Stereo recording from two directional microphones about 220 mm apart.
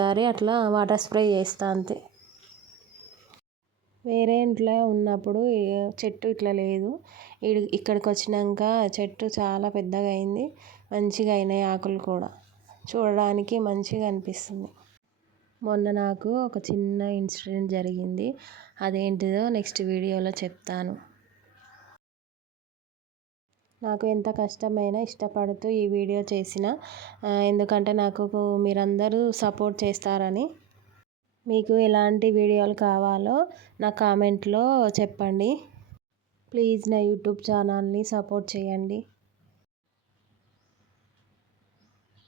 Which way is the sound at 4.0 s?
45° right (ahead or behind).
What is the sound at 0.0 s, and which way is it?
Speech, 20° right (ahead or behind).